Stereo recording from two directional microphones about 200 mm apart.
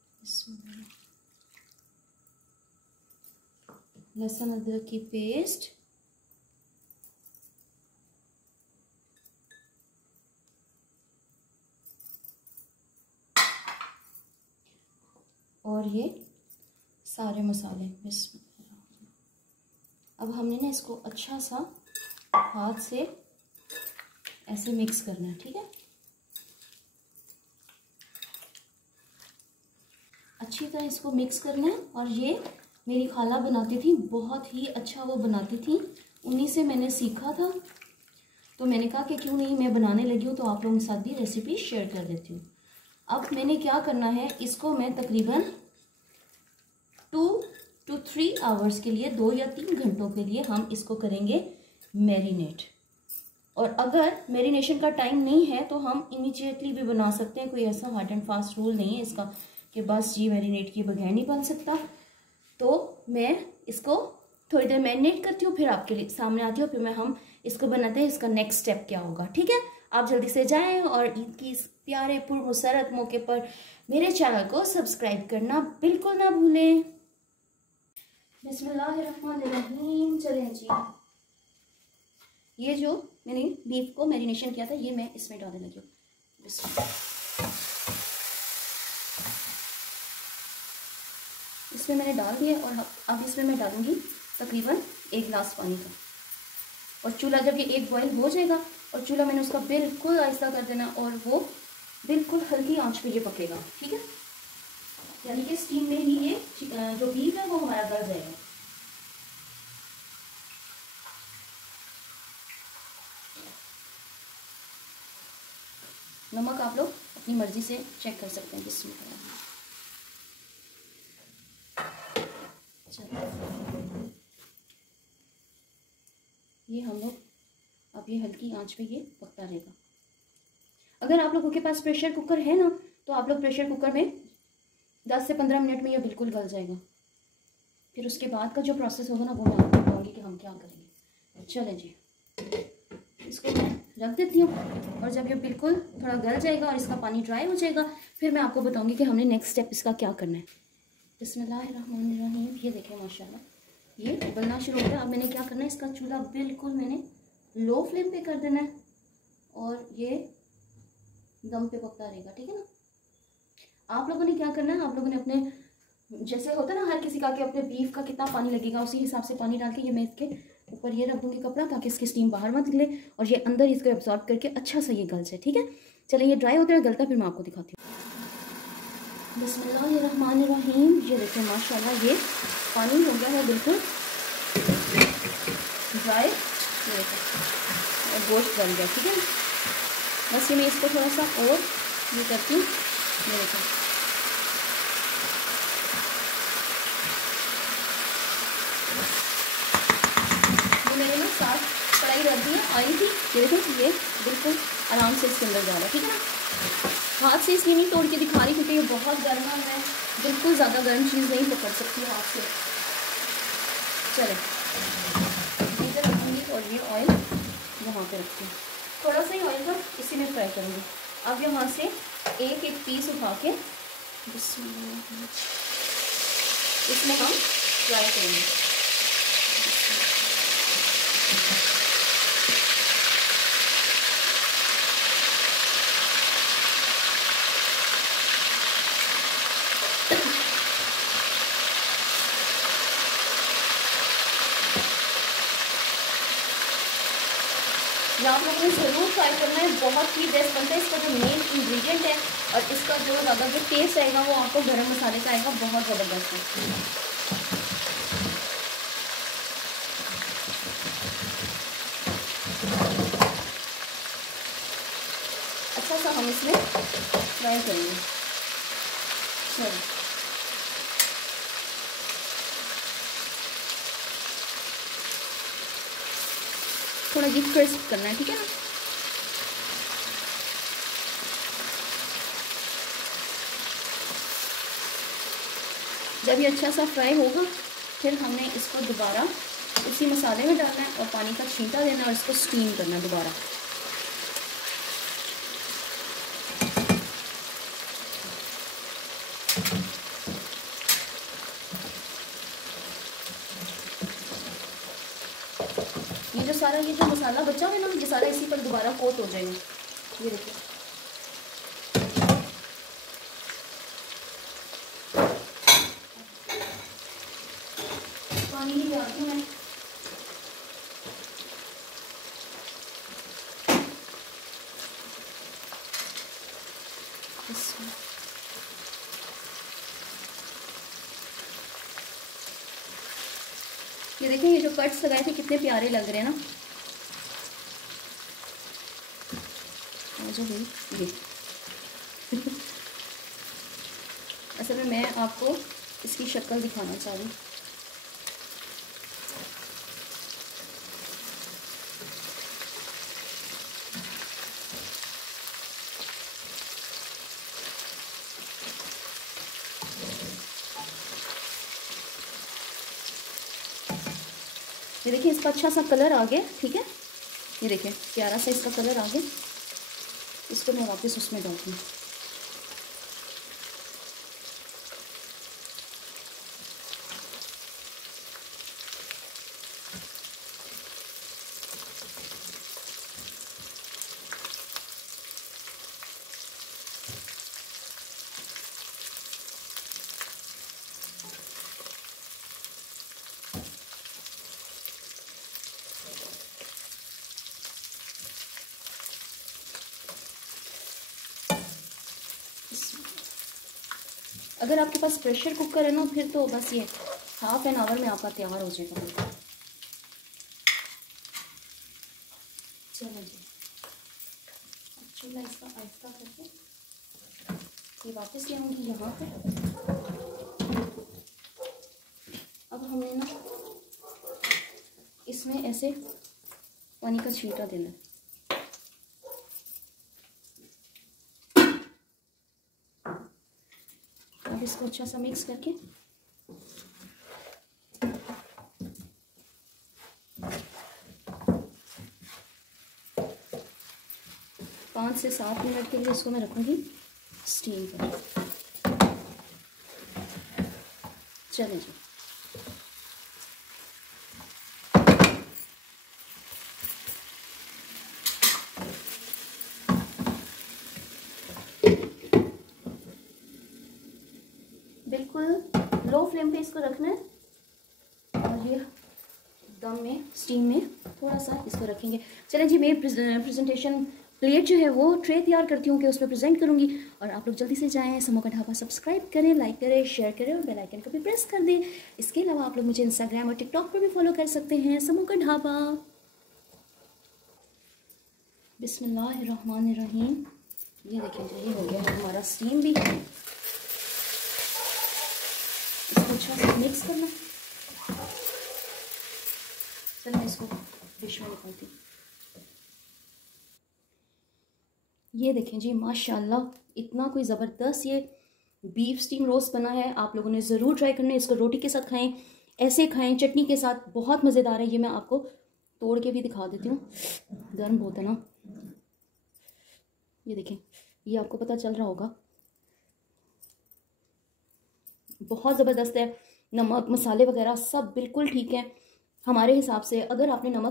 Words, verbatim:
लहसुन अदरक की पेस्ट, और ये सारे मसाले। अब हमने ना इसको अच्छा सा हाथ से ऐसे मिक्स करना है, ठीक है। अच्छी तरह इसको मिक्स करना है। और ये मेरी खाला बनाती थी, बहुत ही अच्छा वो बनाती थी, उन्हीं से मैंने सीखा था। तो मैंने कहा कि क्यों नहीं मैं बनाने लगी हूँ तो आप लोगों के साथ भी रेसिपी शेयर कर देती हूँ। अब मैंने क्या करना है, इसको मैं तकरीबन टू टू थ्री आवर्स के लिए, दो या तीन घंटों के लिए हम इसको करेंगे मैरिनेट। और अगर मैरिनेशन का टाइम नहीं है तो हम इमीडिएटली भी बना सकते हैं, कोई ऐसा हार्ड एंड फास्ट रूल नहीं है इसका कि बस जी मैरिनेट किए बगैर नहीं बन सकता। तो मैं इसको थोड़ी देर मैरिनेट करती हूँ, फिर आपके लिए सामने आती हूँ, फिर मैं हम इसको बनाते हैं, इसका नेक्स्ट स्टेप क्या होगा, ठीक है। आप जल्दी से जाएं और ईद की इस प्यारे पुरमसरत मौके पर मेरे चैनल को सब्सक्राइब करना बिल्कुल ना भूलें। बिस्मिल्लाहिर्रहमानिर्रहीम। चलें जी, ये जो मैंने बीफ को मैरिनेशन किया था ये मैं इसमें डालने लगी हूँ। इसमें मैंने डाल दिया और अब इसमें मैं डालूंगी तकरीबन एक गिलास पानी का। और चूल्हा जब ये एक बॉईल हो जाएगा और चूल्हा मैंने उसका बिल्कुल आहिस्ता कर देना और वो बिल्कुल हल्की आंच पे ये पकेगा, ठीक है। यानी कि स्टीम में ही ये जो बीफ है वो हमारा गल जाएगा। नमक आप लोग अपनी मर्जी से चेक कर सकते हैं जिसमें। ये हम लोग अब ये हल्की आंच पे ये पकता रहेगा। अगर आप लोगों के पास प्रेशर कुकर है ना तो आप लोग प्रेशर कुकर में दस से पंद्रह मिनट में ये बिल्कुल गल जाएगा। फिर उसके बाद का जो प्रोसेस होगा ना वो मैं आपको बताऊंगी कि हम क्या करेंगे। चलें जी, इसको मैं रख देती हूँ और जब ये बिल्कुल थोड़ा गल जाएगा और इसका पानी ड्राई हो जाएगा फिर मैं आपको बताऊंगी कि हमने नेक्स्ट स्टेप इसका क्या करना है। बिस्मिल्लाहिर्रहमानिर्रहीम। ये देखें माशाल्लाह ये उबलना शुरू हो गया। अब मैंने क्या करना है, इसका चूल्हा बिल्कुल मैंने लो फ्लेम पे कर देना है और ये दम पे पकता रहेगा, ठीक है ना। आप लोगों ने क्या करना है, आप लोगों ने अपने जैसे होता है ना हर किसी का कि अपने बीफ का कितना पानी लगेगा उसी हिसाब से पानी डाल के ये मैं इसके ऊपर ये रख दूँगी कपड़ा ताकि इसकी स्टीम बाहर मत निकले और ये अंदर इसको एब्जॉर्ब करके अच्छा सा ये गल जाए, ठीक है। चलिए ये ड्राई होता है गलता फिर मैं आपको दिखाती हूँ। बिस्मिल्लाहिर्रहमानिर्रहीम। ये देखिए माशाल्लाह ये पानी हो गया है बिल्कुल ड्राई और गोश्त बन गया, ठीक है। बस ये मैं इसको थोड़ा सा और ये करती हूँ। ये देखो ये मैंने ना साथ कढ़ाई रख दी है ऑयल थी। ये देखो ये बिल्कुल आराम से इसके अंदर डाला, ठीक है ना। हाथ से इसलिए नहीं तोड़ के दिखा रही क्योंकि ये बहुत गर्म है, बिल्कुल ज़्यादा गर्म चीज़ नहीं पकड़ सकती हाथ से। चले इधर रखूँगी और ये ऑयल यहाँ पे रखती हूँ। थोड़ा सा ही ऑयल का इसी में फ्राई करूँगी। अब यहाँ से एक एक पीस उठा के इसमें हम फ्राई करेंगे। आप लोगों ने ज़रूर ट्राई करना है, बहुत ही बेस्ट बनता है। इसका जो मेन इंग्रेडिएंट है और इसका जो ज़्यादा जो टेस्ट आएगा वो आपको गरम मसाले का आएगा, बहुत ज़बरदस्त है। अच्छा सा हम इसमें फ्राई करेंगे। चलिए थोड़ा ये क्रिस्प करना है, ठीक है ना। जब ये अच्छा सा फ्राई होगा फिर हमने इसको दोबारा उसी मसाले में डालना है और पानी का छींटा देना है और इसको स्टीम करना है दोबारा। ये जो सारा ये जो मसाला बचा हुआ है ना, ये सारा इसी पर दोबारा कोट हो जाएगा। ये देखिए पानी नहीं डालती हूँ मैं। ये देखें ये जो कट्स लगाए थे कितने प्यारे लग रहे हैं ना। जो भी ये असल में मैं आपको इसकी शक्ल दिखाना चाह रही हूँ। ये देखिए इसका अच्छा सा कलर आ गया, ठीक है। ये देखिए प्यारा सा इसका कलर आ गया। इसको मैं वापस उसमें डालती हूँ। अगर आपके पास प्रेशर कुकर है ना फिर तो बस ये हाफ एन आवर में आपका तैयार हो जाएगा। चलो जी चूल्हा इसका आहिस्ता करके ये वापस ले आऊँगी यहाँ पे। अब हमने ना इसमें ऐसे पानी का छींटा देना है। इसको अच्छा सा मिक्स करके पाँच से सात मिनट के लिए इसको मैं रखूंगी स्टीम पर। चलिए जी बिल्कुल लो फ्लेम पे इसको रखना है और ये दम में स्टीम में थोड़ा सा इसको रखेंगे। चलें जी मैं प्रेजेंटेशन प्लेट जो है वो ट्रे तैयार करती हूँ कि उसमें प्रेजेंट करूँगी और आप लोग जल्दी से जाएं, समो का ढाबा सब्सक्राइब करें, लाइक करें, शेयर करें और बेल आइकन को भी प्रेस कर दें। इसके अलावा आप लोग मुझे इंस्टाग्राम और टिकटॉक पर भी फॉलो कर सकते हैं, समो का ढाबा। बिस्मिल्लाहिर्रहमानिर्रहीम। ये देखें जी ये हो गया है हमारा स्टीम भी। इसको अच्छा से मिक्स करना। चलो मैं इसको डिश में निकालती हूँ। ये देखें जी माशाल्लाह इतना कोई ज़बरदस्त ये बीफ स्टीम रोस्ट बना है। आप लोगों ने ज़रूर ट्राई करना है। इसको रोटी के साथ खाएं, ऐसे खाएं, चटनी के साथ, बहुत मज़ेदार है। ये मैं आपको तोड़ के भी दिखा देती हूँ, गर्म बहुत है ना। ये देखें ये आपको पता चल रहा होगा, बहुत ज़बरदस्त है। नमक मसाले वगैरह सब बिल्कुल ठीक है हमारे हिसाब से। अगर आपने नमक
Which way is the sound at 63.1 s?
40° right (ahead or behind).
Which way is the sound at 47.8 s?
30° right (ahead or behind).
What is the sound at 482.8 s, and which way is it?
A woman's voice, 45° left (ahead or behind).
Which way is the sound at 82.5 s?
45° left (ahead or behind).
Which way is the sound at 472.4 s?
55° left (ahead or behind).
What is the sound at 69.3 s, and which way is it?
A woman's voice, 35° right (ahead or behind).